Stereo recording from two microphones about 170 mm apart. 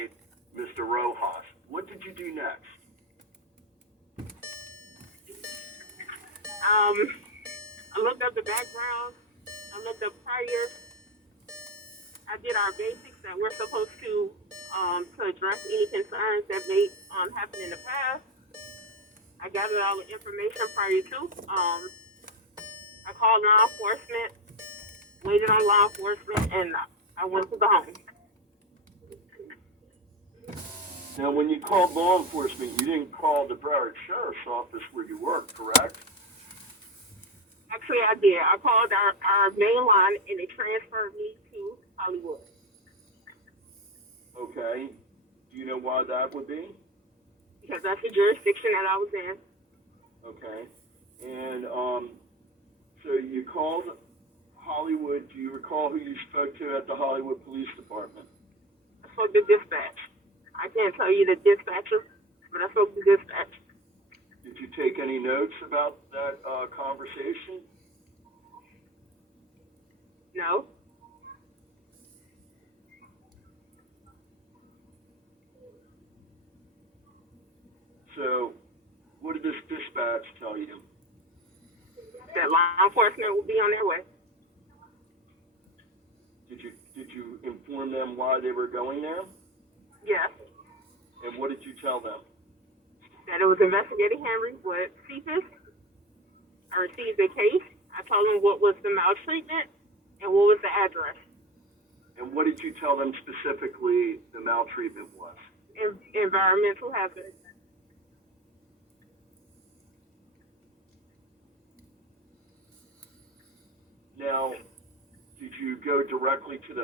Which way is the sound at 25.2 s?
50° right (ahead or behind).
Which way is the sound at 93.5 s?
50° right (ahead or behind).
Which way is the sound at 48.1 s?
50° right (ahead or behind).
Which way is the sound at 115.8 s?
50° right (ahead or behind).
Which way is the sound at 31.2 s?
50° right (ahead or behind).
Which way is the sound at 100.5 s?
50° right (ahead or behind).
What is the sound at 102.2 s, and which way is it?
Speech, 50° right (ahead or behind).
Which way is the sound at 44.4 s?
50° right (ahead or behind).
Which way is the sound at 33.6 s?
45° right (ahead or behind).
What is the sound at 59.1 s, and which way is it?
Speech, 50° right (ahead or behind).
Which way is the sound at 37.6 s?
55° right (ahead or behind).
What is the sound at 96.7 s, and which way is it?
Speech, 50° right (ahead or behind).